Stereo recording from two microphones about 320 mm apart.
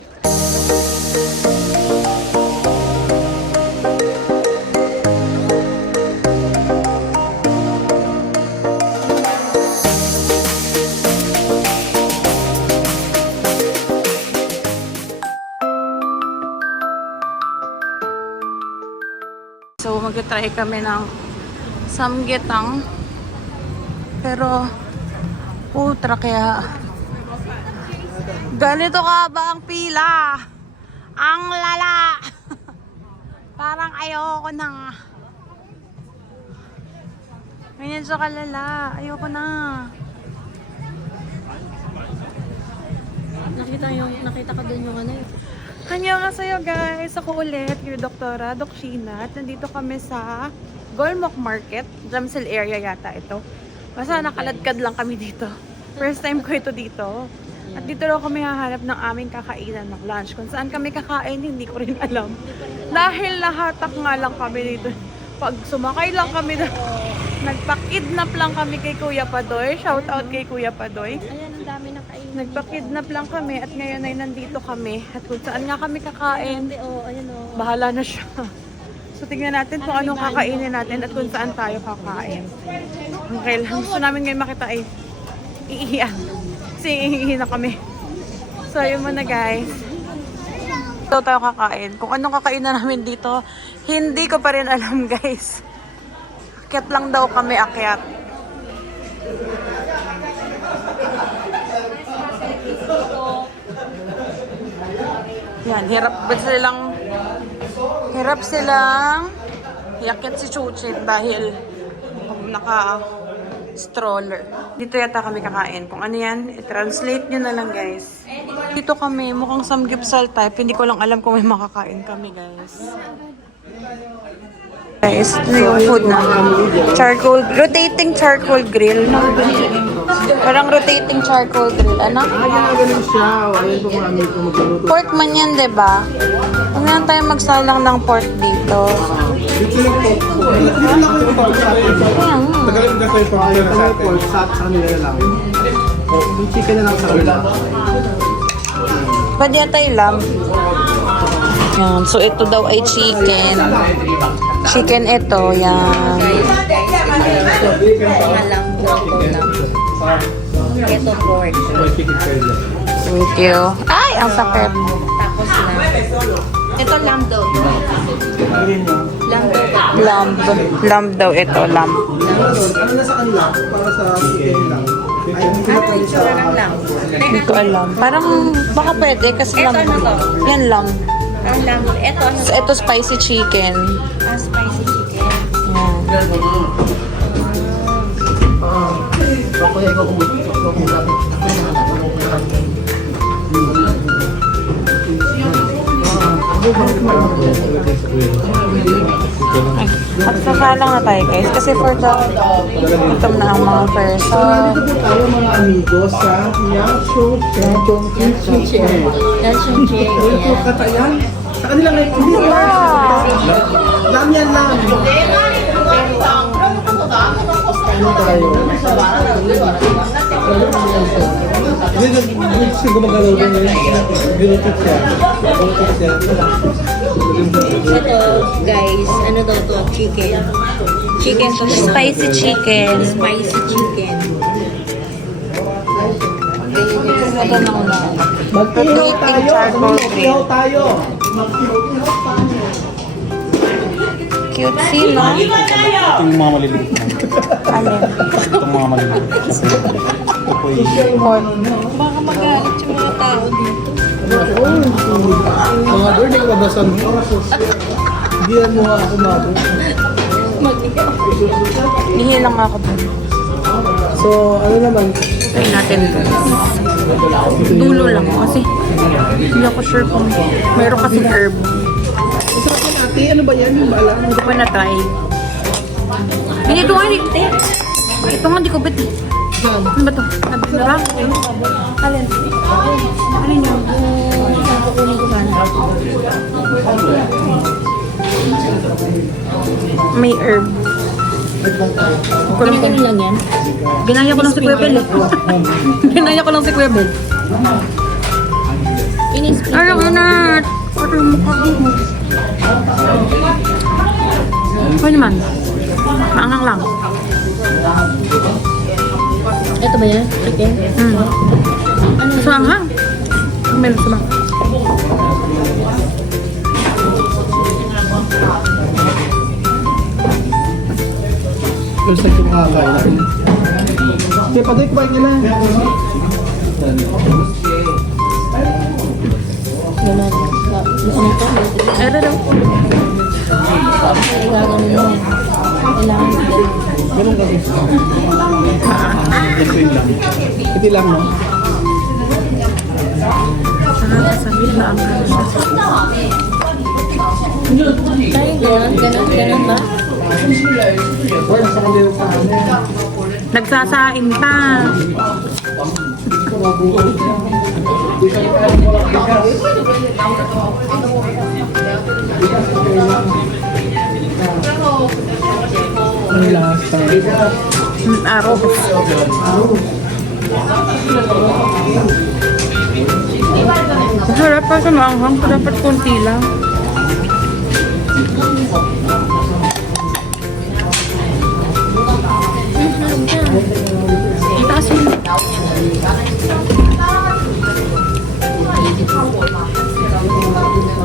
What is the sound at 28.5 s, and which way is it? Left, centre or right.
Speech, centre.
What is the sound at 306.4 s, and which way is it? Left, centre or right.
Speech, centre.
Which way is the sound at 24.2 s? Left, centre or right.
Centre.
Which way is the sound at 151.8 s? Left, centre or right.
Centre.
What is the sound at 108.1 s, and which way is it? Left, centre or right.
A woman's voice, centre.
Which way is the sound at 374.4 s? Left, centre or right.
Centre.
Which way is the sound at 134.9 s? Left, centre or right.
Centre.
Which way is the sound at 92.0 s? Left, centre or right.
Centre.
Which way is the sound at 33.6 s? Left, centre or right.
Centre.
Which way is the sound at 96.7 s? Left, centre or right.
Centre.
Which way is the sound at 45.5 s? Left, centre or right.
Centre.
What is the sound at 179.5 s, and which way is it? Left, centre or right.
Speech, right.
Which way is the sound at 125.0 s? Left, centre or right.
Centre.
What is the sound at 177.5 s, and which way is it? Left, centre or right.
Speech, centre.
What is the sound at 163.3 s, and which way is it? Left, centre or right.
Speech, centre.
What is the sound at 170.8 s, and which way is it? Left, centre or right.
Speech, centre.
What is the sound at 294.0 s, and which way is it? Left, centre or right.
Speech, centre.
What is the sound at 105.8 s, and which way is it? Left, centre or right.
A woman's voice, centre.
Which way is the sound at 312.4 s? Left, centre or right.
Centre.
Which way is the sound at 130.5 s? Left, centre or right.
Centre.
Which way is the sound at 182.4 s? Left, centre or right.
Centre.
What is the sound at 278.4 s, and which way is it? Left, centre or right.
Speech, centre.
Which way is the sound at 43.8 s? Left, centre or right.
Left.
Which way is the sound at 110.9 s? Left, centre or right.
Centre.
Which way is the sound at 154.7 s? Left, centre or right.
Centre.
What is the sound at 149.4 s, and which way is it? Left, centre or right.
Speech, centre.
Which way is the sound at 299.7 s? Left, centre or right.
Centre.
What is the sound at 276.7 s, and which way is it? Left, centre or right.
Music, centre.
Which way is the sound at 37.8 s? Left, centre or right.
Centre.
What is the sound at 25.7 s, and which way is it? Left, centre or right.
Speech, centre.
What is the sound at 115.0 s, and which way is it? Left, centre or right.
A woman's voice, centre.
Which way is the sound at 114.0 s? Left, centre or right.
Centre.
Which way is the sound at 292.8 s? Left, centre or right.
Centre.